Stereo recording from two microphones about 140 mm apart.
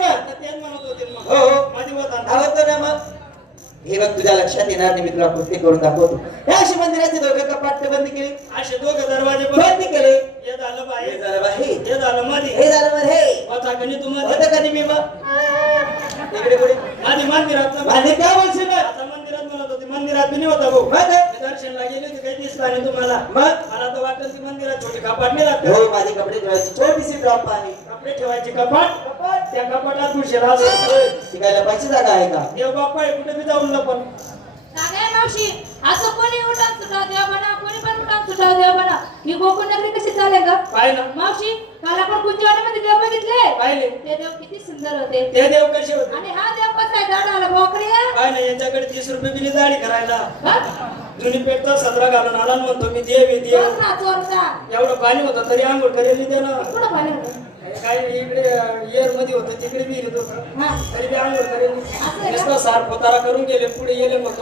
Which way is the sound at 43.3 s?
30° right (ahead or behind).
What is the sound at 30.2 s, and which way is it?
A woman's voice, 25° right (ahead or behind).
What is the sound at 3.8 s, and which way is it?
A man's voice, 30° right (ahead or behind).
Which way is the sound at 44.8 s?
30° right (ahead or behind).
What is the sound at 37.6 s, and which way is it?
Music, 30° right (ahead or behind).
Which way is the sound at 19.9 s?
25° right (ahead or behind).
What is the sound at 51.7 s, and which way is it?
A man's voice, 35° right (ahead or behind).